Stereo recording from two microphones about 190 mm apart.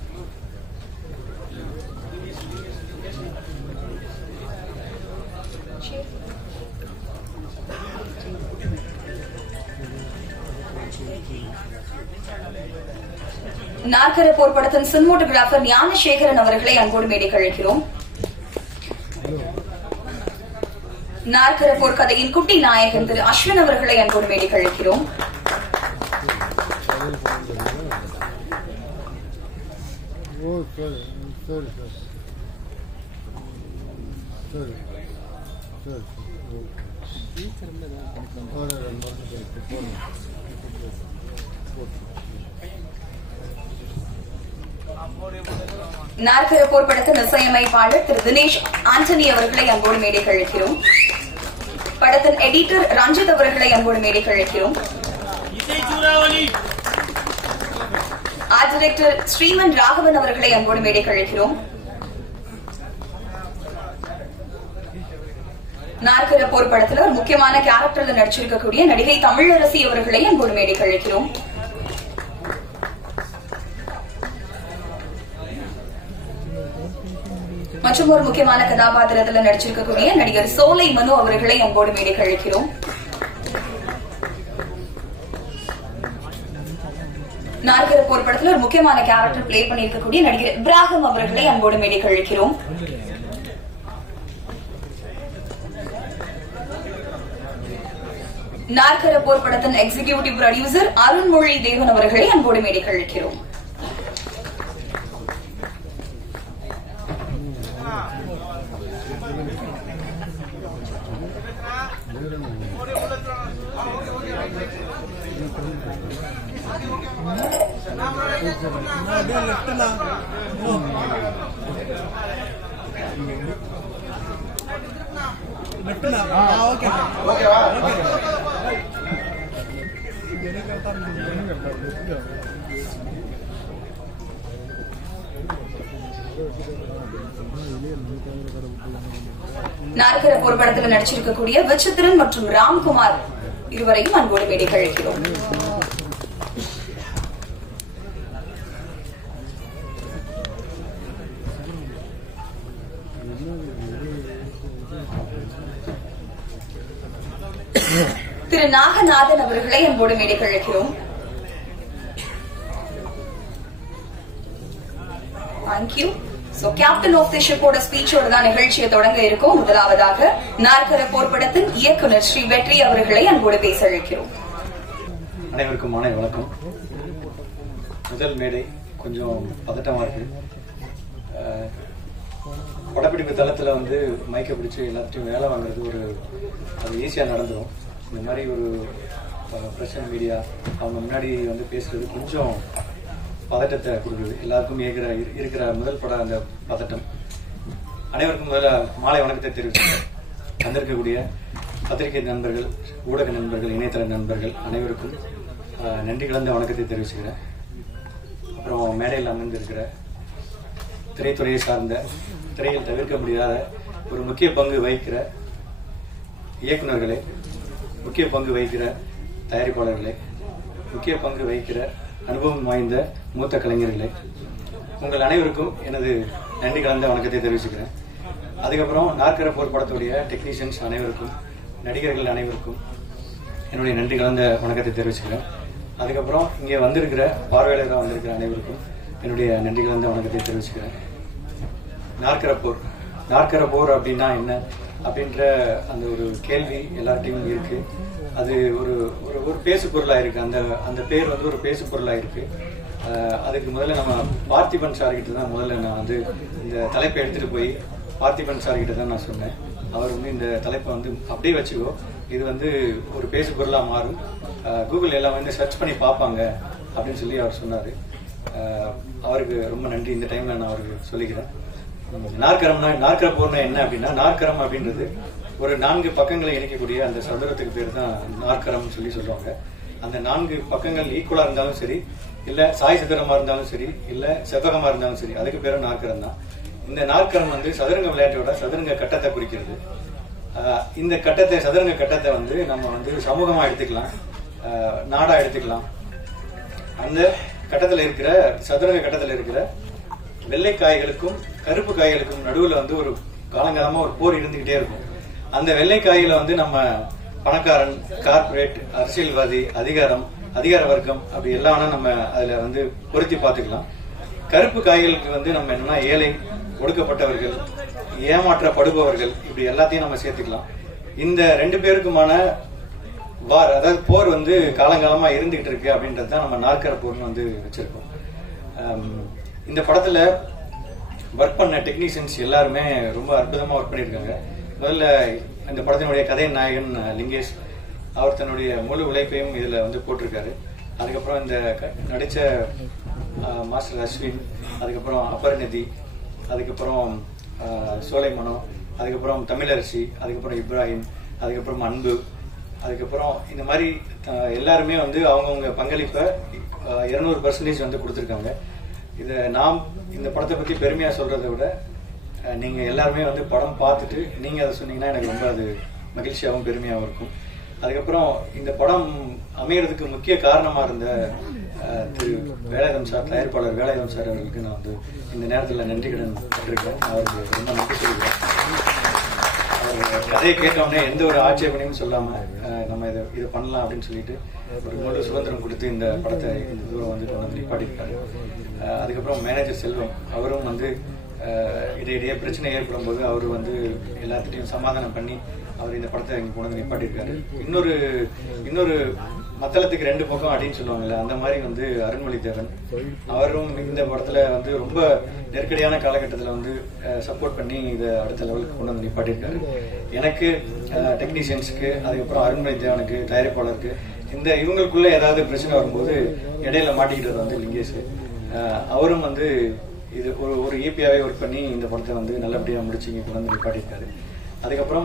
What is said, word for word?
நாற்கர போர் படத்தின் சினிமோட்டோகிராபர் ஞானசேகரன் அவர்களை அன்போடு மேடைக்கு அழைக்கிறோம். நாற்கர போர் கதையின் குட்டி நாயகன் திரு அஸ்வின் அவர்களை அன்போடு மேடைக்கு அழைக்கிறோம். நாற்கர போர் படத்தின் இசையமைப்பாளர் திரு தினேஷ் ஆண்டனி அவர்களை அன்போடு மேடைக்கு அழைக்கிறோம். படத்தின் எடிட்டர் ரஞ்சித் அவர்களை அன்போடு மேடைக்கு அழைக்கிறோம். ஆர்ட் டைரக்டர் ஸ்ரீமன் ராகவன் அவர்களை அன்போடு மேடைக்கு அழைக்கிறோம். நாற்கர போர் படத்துல ஒரு முக்கியமான கேரக்டர்ல நடிச்சிருக்கக்கூடிய நடிகை தமிழரசி அவர்களை அன்போடு மேடைக்கு அழைக்கிறோம். மற்றும் ஒரு முக்கியமான கதாபாத்திரத்தில் நடிச்சிருக்கக்கூடிய நடிகர் சோலை மனு அவர்களை அன்போடு மேடைக்கு அழைக்கிறோம். நாற்கர போர் படத்தில் ஒரு முக்கியமான கேரக்டர் பிளே பண்ணியிருக்கக்கூடிய நடிகர் இப்ராஹிம் அவர்களை அன்போடு மேடைக்கு அழைக்கிறோம். நாற்கர போர் படத்தின் எக்ஸிகியூட்டிவ் ப்ரொடியூசர் அருண்மொழி தேவன் அவர்களை அன்போடு மேடைக்கு அழைக்கிறோம். நாற்கர போர் படத்தில் நடிச்சிருக்கக்கூடிய விசித்திரன் மற்றும் ராம்குமார் இருவரையும் அன்போடு மேடைக்கு அழைக்கிறோம். திரு நாகநாதன் அவர்களை அன்போடு மேடைக்கு அழைக்கிறோம். Thank you. So captain of the ஷிப்போட ஸ்பீச்சோட தான் நிகழ்ச்சியை தொடங்க இருக்கும். முதலாவதாக நாற்கர போர் படத்தின் இயக்குனர் ஸ்ரீ வெற்றி அவர்களை அன்போடு பேச அழைக்கிறோம். அனைவருக்கும் மாலை வணக்கம். முதல் மேடை கொஞ்சம் பதட்டமா இருக்கு. படப்பிடிப்பு தளத்துல வந்து மைக்கை பிடிச்சு எல்லாத்தையும் வேலை வாங்குறது ஒரு அது ஈஸியா நடந்துடும். இந்த மாதிரி ஒரு பிரச்சனை மீடியா அவங்க முன்னாடி வந்து பேசுறது கொஞ்சம் பதட்டத்தை கொடுக்குது. எல்லாருக்கும் இருக்கிற இருக்கிற முதல் பட அந்த பதட்டம். அனைவருக்கும் முதல்ல மாலை வணக்கத்தை தெரிவித்து வந்திருக்கக்கூடிய பத்திரிகை நண்பர்கள், ஊடக நண்பர்கள், இணையதள நண்பர்கள் அனைவருக்கும் நன்றி கலந்த வணக்கத்தை தெரிவிச்சுக்கிறேன். அப்புறம் மேடையில் அமர்ந்திருக்கிற திரைத்துறையை சார்ந்த, திரையில் தவிர்க்க முடியாத ஒரு முக்கிய பங்கு வகிக்கிற இயக்குநர்களே, முக்கிய பங்கு வகிக்கிற தயாரிப்பாளர்களே, முக்கிய பங்கு வகிக்கிற அனுபவம் வாய்ந்த மூத்த கலைஞர்களே, உங்கள் அனைவருக்கும் எனது நன்றி கலந்த வணக்கத்தை தெரிவிச்சுக்கிறேன். அதுக்கப்புறம் நாற்கர போர் படத்துடைய டெக்னீஷியன்ஸ் அனைவருக்கும், நடிகர்கள் அனைவருக்கும் என்னுடைய நன்றி கலந்த வணக்கத்தை தெரிவிச்சுக்கிறேன். அதுக்கப்புறம் இங்கே வந்திருக்கிற பார்வையாளராக வந்திருக்கிற அனைவருக்கும் என்னுடைய நன்றி கலந்த வணக்கத்தை தெரிவிச்சுக்கிறேன். நாற்கர போர் நாற்கர போர் அப்படின்னா என்ன அப்படின்ற அந்த ஒரு கேள்வி எல்லார்ட்டையும் இருக்கு. அது ஒரு ஒரு பேசு பொருளாக இருக்கு. அந்த அந்த பேர் வந்து ஒரு பேசு பொருளாக இருக்கு. அதுக்கு முதல்ல நம்ம பார்த்திபன் சார் கிட்ட தான் முதல்ல நான் வந்து இந்த தலைப்பை எடுத்துட்டு போய் பார்த்திபன் சார் கிட்ட தான் நான் சொன்னேன். அவர் வந்து இந்த தலைப்பை வந்து அப்படியே வச்சுக்கோ, இது வந்து ஒரு பேசு பொருளாக மாறும், கூகுள் எல்லாம் வந்து சர்ச் பண்ணி பார்ப்பாங்க அப்படின்னு சொல்லி அவர் சொன்னார். அவருக்கு ரொம்ப நன்றி இந்த டைம்ல நான் அவருக்கு சொல்லிக்கிறேன். நாற்கரம்னா நாற்கர போர்னா என்ன அப்படின்னா, நாற்கரம் அப்படின்றது ஒரு நான்கு பக்கங்களை இணைக்கக்கூடிய அந்த சதுரத்துக்கு பேர் தான் நாற்கரம்னு சொல்லி சொல்லுவாங்க. அந்த நான்கு பக்கங்கள் ஈக்குவலா இருந்தாலும் சரி, இல்ல சாய் சதுரமா இருந்தாலும் சரி, இல்ல செவ்வகமா இருந்தாலும் சரி, அதுக்கு பேரும் நாற்கரம் தான். இந்த நாற்கரம் வந்து சதுரங்க விளையாட்டோட சதுரங்க கட்டத்தை குறிக்கிறது. இந்த கட்டத்தை சதுரங்க கட்டத்தை வந்து நம்ம வந்து சமூகமா எடுத்துக்கலாம், நாடா எடுத்துக்கலாம். அந்த கட்டத்துல இருக்கிற சதுரங்க கட்டத்துல இருக்கிற வெள்ளை காய்களுக்கும் கருப்பு காய்களுக்கும் நடுவுல வந்து ஒரு காலங்காலமா ஒரு போர் இருந்துகிட்டே இருக்கும். அந்த வெள்ளை காய்களை வந்து நம்ம பணக்காரன், கார்பரேட், அரசியல்வாதி, அதிகாரம், அதிகார வர்க்கம் அப்படி எல்லாம் நம்ம அதுல வந்து பொருத்தி பார்த்துக்கலாம். கருப்பு காய்களுக்கு வந்து நம்ம என்னன்னா ஏழை, ஒடுக்கப்பட்டவர்கள், ஏமாற்றப்படுபவர்கள், இப்படி எல்லாத்தையும் நம்ம சேர்த்துக்கலாம். இந்த ரெண்டு பேருக்குமான வார், அதாவது போர் வந்து காலங்காலமா இருந்துகிட்டு இருக்கு அப்படின்றது தான் நம்ம நாற்கர போர்னு வந்து வச்சிருக்கோம். இந்த படத்துல ஒர்க் பண்ண டெக்னீஷியன்ஸ் எல்லாருமே ரொம்ப அற்புதமா ஒர்க் பண்ணியிருக்காங்க. முதல்ல இந்த படத்தினுடைய கதை நாயகன் லிங்கேஷ், அவர் தன்னுடைய முழு உழைப்பையும் இதுல வந்து போட்டிருக்காரு. அதுக்கப்புறம் இந்த நடிச்ச மாஸ்டர் அஸ்வின், அதுக்கப்புறம் அபர்நிதி, அதுக்கப்புறம் சோலைமனோ, அதுக்கப்புறம் தமிழரசி, அதுக்கப்புறம் இப்ராஹிம், அதுக்கப்புறம் அன்பு, அதுக்கப்புறம் இந்த மாதிரி எல்லாருமே வந்து அவங்கவுங்க பங்களிப்பை இருநூறு பர்சன்டேஜ் வந்து கொடுத்துருக்காங்க. இதை நாம் இந்த படத்தை பத்தி பெருமையா சொல்றதை விட நீங்க எல்லாருமே வந்து படம் பார்த்துட்டு நீங்க அதை சொன்னீங்கன்னா எனக்கு ரொம்ப அது மகிழ்ச்சியாகவும் பெருமையாகவும் இருக்கும். அதுக்கப்புறம் இந்த படம் அமையறதுக்கு முக்கிய காரணமா இருந்த திரு வேலாயுதம் சார், தயாரிப்பாளர் வேலாயுதம் சார் அவர்களுக்கு நான் வந்து இந்த நேரத்தில் நன்றி கடன் பட்டிருக்கேன். அவருக்கு ரொம்ப நன்றி சொல்லுவேன். அவர் கதையை கேட்டோடனே எந்த ஒரு ஆட்சேபனையும் சொல்லாம நம்ம இதை இதை பண்ணலாம் அப்படின்னு சொல்லிட்டு ஒரு முழு சுதந்திரம் கொடுத்து இந்த படத்தை இந்த தூரம் வந்து கொண்டு வந்து நிப்பாட்டிருக்காரு. அதுக்கப்புறம் மேனேஜர் செல்வம், அவரும் வந்து இடையிடையே பிரச்சனை ஏற்படும் போது அவர் வந்து எல்லாத்திட்டையும் சமாதானம் பண்ணி அவர் இந்த படத்தை இங்கே கொண்டு வந்து நிப்பாட்டிருக்காரு. இன்னொரு இன்னொரு மத்தளத்துக்கு ரெண்டு பக்கம் அப்படின்னு சொல்லுவாங்கல்ல, அந்த மாதிரி வந்து அருண்மொழி தேவன், அவரும் இந்த படத்துல வந்து ரொம்ப நெருக்கடியான காலகட்டத்தில் வந்து சப்போர்ட் பண்ணி இதை அடுத்த லெவலுக்கு கொண்டு வந்து நிப்பாட்டிருக்காரு. எனக்கு, டெக்னீஷியன்ஸுக்கு, அதுக்கப்புறம் அருண்மொழி தேவனுக்கு, தயாரிப்பாளருக்கு, இந்த இவங்களுக்குள்ள ஏதாவது பிரச்சனை வரும்போது இடையில மாட்டிக்கிட்டது வந்து லிங்கேஷ். அவரும் வந்து இது ஒரு ஒரு ஈபியாவே ஒர்க் பண்ணி இந்த படத்தை வந்து நல்லபடியாக முடிச்சு இங்கே கொண்டு வந்து நிப்பாட்டிருக்காரு. அதுக்கப்புறம்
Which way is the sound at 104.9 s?
30° left (ahead or behind).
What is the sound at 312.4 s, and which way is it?
A man's voice, 55° left (ahead or behind).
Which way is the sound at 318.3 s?
55° left (ahead or behind).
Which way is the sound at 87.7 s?
55° left (ahead or behind).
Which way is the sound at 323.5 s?
55° left (ahead or behind).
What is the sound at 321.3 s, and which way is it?
A man's voice, 55° left (ahead or behind).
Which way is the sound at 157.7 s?
60° right (ahead or behind).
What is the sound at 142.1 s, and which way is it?
A woman's voice, 55° left (ahead or behind).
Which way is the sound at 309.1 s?
55° left (ahead or behind).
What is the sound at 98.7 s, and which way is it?
A woman's voice, 55° left (ahead or behind).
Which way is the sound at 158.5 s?
55° left (ahead or behind).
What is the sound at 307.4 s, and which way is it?
A man's voice, 55° left (ahead or behind).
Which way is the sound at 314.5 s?
55° left (ahead or behind).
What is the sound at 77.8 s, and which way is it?
A woman's voice, 55° left (ahead or behind).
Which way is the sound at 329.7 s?
55° left (ahead or behind).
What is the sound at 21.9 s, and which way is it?
A woman's voice, 55° left (ahead or behind).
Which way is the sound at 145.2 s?
50° right (ahead or behind).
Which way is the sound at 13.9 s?
50° left (ahead or behind).